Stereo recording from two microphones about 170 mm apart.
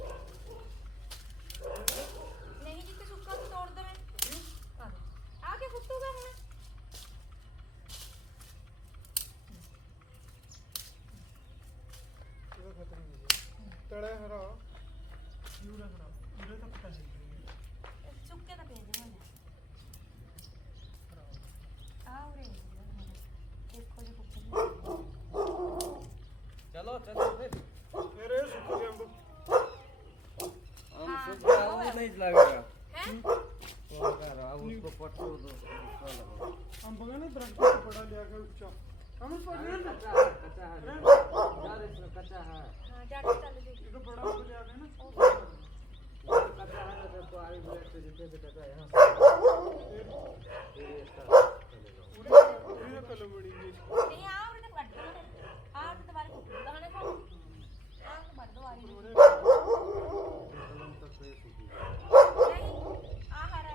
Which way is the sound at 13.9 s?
5° right (ahead or behind).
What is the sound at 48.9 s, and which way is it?
Dog, 20° right (ahead or behind).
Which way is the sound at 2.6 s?
Centre (ahead or behind).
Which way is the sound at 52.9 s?
Centre (ahead or behind).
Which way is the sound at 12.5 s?
25° right (ahead or behind).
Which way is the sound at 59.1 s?
25° right (ahead or behind).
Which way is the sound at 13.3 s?
Centre (ahead or behind).